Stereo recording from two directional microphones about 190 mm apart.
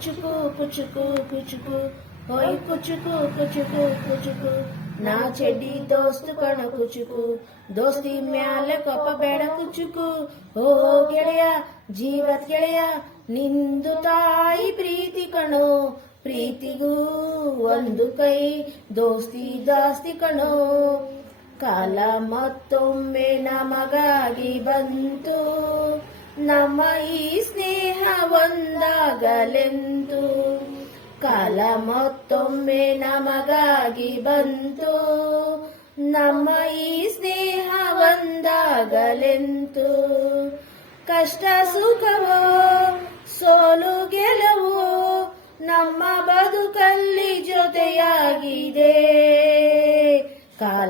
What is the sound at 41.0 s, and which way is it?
Female singing, 50° left (ahead or behind).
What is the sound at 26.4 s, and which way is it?
Child singing, 50° left (ahead or behind).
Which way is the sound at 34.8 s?
50° left (ahead or behind).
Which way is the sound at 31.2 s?
50° left (ahead or behind).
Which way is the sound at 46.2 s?
50° left (ahead or behind).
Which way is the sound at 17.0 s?
50° left (ahead or behind).